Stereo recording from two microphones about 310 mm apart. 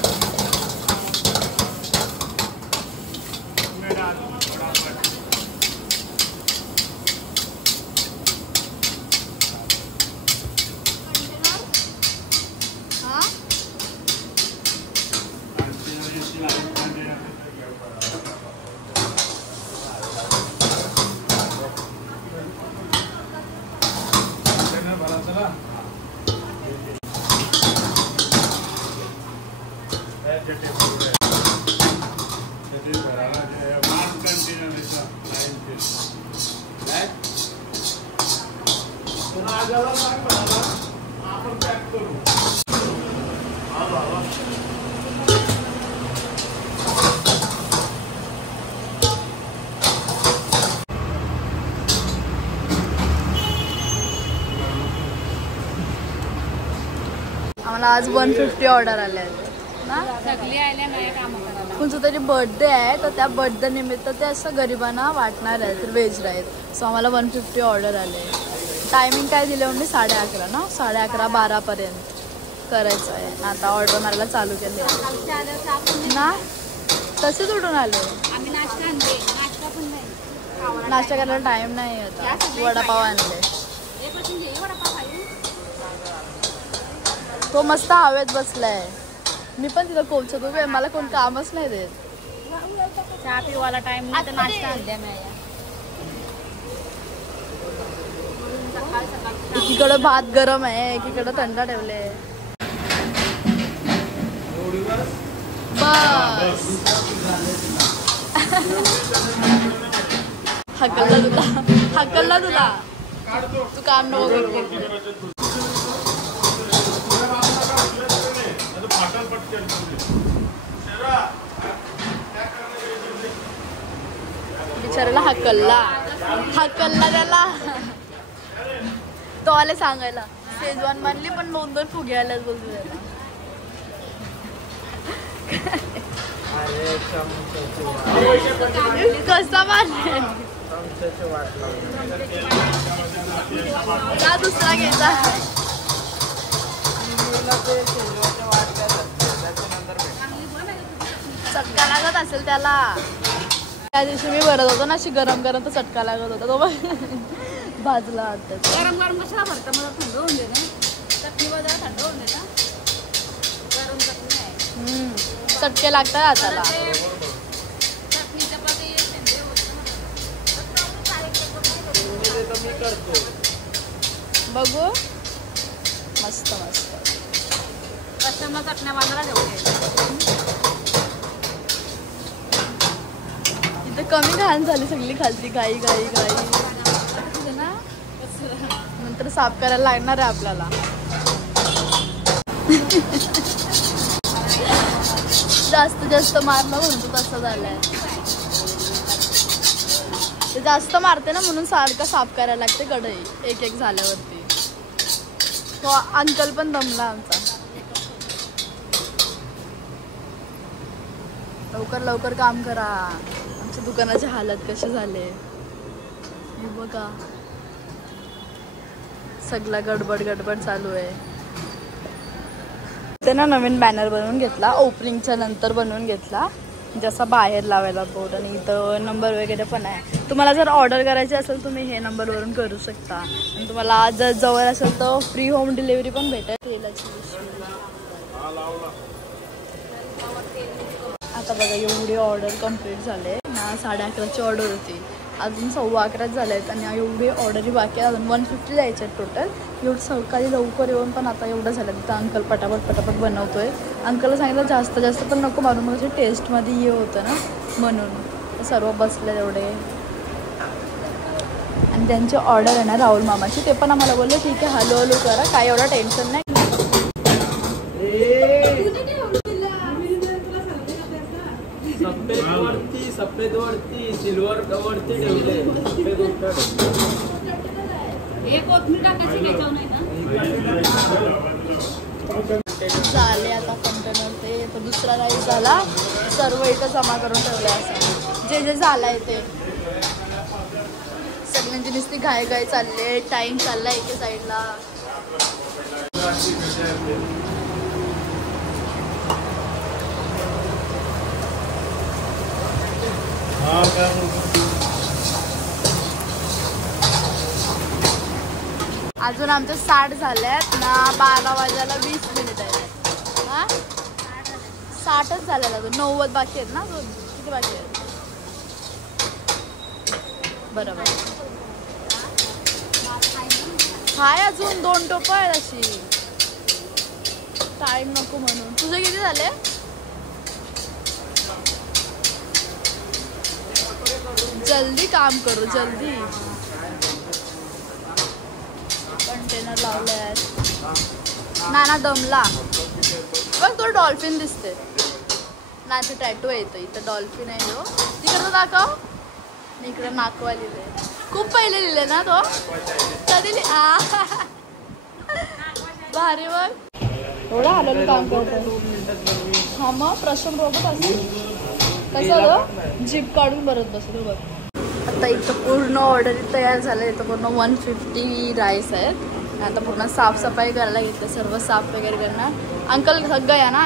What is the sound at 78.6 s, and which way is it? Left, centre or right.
Snake, right.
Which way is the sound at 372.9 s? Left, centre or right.
Centre.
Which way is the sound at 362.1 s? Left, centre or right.
Centre.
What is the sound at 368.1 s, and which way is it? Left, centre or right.
Speech, centre.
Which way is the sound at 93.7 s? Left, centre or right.
Centre.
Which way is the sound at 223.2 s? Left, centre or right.
Centre.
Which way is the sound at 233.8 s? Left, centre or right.
Centre.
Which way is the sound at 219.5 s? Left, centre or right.
Centre.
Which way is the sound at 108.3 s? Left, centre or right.
Centre.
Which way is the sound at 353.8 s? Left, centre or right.
Centre.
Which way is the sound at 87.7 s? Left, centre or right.
Centre.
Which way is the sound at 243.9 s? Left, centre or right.
Centre.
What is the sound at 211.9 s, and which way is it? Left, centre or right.
Speech, centre.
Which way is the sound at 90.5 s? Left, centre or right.
Centre.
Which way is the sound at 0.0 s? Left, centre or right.
Centre.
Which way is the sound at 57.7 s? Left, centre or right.
Centre.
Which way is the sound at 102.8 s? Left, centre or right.
Centre.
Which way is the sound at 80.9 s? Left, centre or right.
Centre.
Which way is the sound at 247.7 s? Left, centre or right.
Centre.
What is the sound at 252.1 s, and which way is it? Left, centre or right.
A woman's voice, centre.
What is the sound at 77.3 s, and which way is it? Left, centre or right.
Speech, centre.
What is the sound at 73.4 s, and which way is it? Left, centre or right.
Speech, centre.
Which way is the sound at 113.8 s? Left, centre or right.
Right.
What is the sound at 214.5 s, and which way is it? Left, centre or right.
Speech, centre.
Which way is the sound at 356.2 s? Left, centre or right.
Centre.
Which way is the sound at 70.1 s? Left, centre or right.
Centre.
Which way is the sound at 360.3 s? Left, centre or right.
Centre.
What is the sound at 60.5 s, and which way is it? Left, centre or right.
Speech, right.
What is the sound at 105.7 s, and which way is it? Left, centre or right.
Speech, centre.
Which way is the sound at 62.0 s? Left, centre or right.
Centre.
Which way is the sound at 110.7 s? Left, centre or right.
Right.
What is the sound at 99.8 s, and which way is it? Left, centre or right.
A woman's voice, centre.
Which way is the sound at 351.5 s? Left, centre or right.
Centre.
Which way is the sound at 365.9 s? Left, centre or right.
Centre.